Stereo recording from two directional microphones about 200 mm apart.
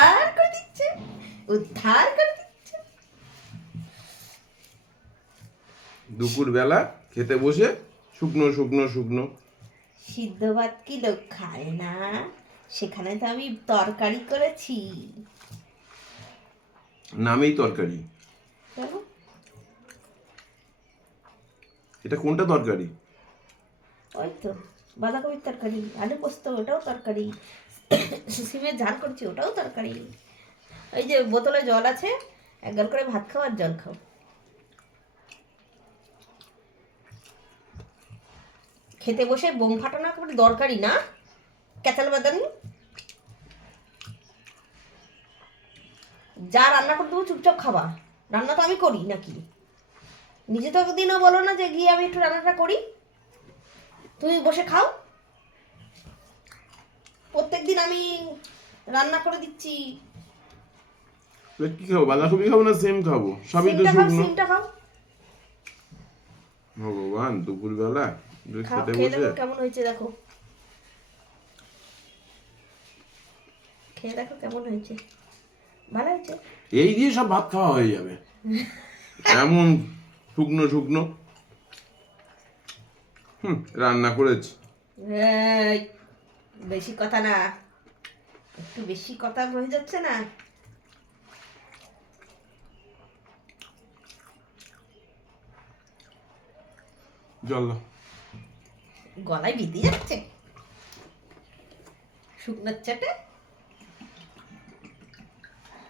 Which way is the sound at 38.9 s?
45° right (ahead or behind).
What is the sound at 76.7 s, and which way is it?
A man's voice, centre (ahead or behind).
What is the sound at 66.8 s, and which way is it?
A man's voice, centre (ahead or behind).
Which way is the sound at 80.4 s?
Centre (ahead or behind).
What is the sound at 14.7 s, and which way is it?
A woman's voice, 45° right (ahead or behind).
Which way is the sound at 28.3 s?
50° right (ahead or behind).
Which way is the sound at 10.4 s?
45° right (ahead or behind).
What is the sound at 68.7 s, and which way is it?
Speech, 60° right (ahead or behind).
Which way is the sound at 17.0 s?
5° right (ahead or behind).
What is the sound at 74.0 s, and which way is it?
Speech, 55° right (ahead or behind).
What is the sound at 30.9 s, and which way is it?
Speech, 50° right (ahead or behind).